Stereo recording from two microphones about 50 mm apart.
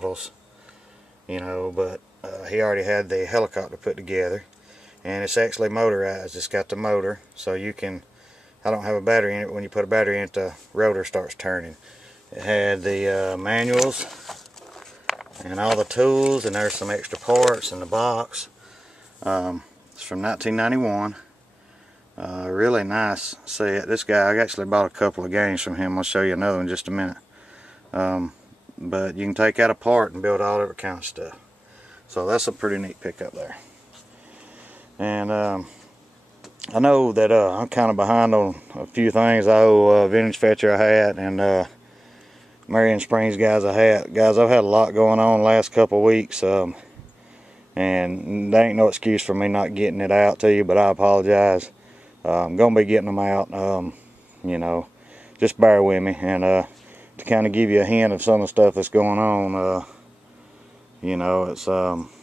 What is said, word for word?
you know, but uh, he already had the helicopter put together, and it's actually motorized. It's got the motor, so you can, I don't have a battery in it. When you put a battery in it, the rotor starts turning. It had the uh, manuals and all the tools, and there's some extra parts in the box. Um, it's from nineteen ninety-one. Uh, really nice set. This guy, I actually bought a couple of games from him. I'll show you another one in just a minute. Um, but you can take out a part and build all that kind of stuff. So that's a pretty neat pickup there. And um, I know that uh, I'm kind of behind on a few things. I owe uh, Vintage Fetcher a hat, and uh, Marion Springs guys a hat. Guys, I've had a lot going on the last couple of weeks. Um, and there ain't no excuse for me not getting it out to you, but I apologize. Uh, I'm going to be getting them out, um, you know, just bear with me. And uh, to kind of give you a hint of some of the stuff that's going on, uh, you know, it's, um,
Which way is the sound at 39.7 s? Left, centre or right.
Centre.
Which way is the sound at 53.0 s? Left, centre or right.
Right.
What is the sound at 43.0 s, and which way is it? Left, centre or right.
Speech, right.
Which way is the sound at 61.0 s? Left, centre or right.
Centre.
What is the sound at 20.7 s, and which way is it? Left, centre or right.
Speech, centre.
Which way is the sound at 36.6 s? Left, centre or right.
Centre.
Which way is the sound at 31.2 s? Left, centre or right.
Centre.